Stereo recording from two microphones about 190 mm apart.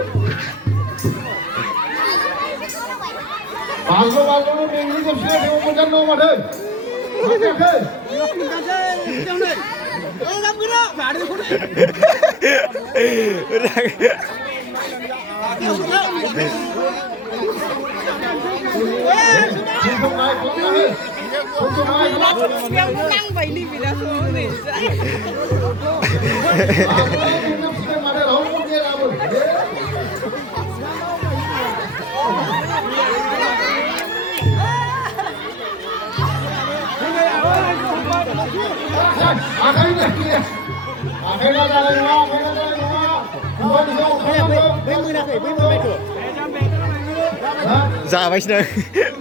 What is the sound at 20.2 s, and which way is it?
Chatter, 60° right (ahead or behind).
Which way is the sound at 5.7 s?
60° right (ahead or behind).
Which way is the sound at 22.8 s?
50° right (ahead or behind).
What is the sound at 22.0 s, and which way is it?
Speech, 30° right (ahead or behind).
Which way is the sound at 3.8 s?
40° right (ahead or behind).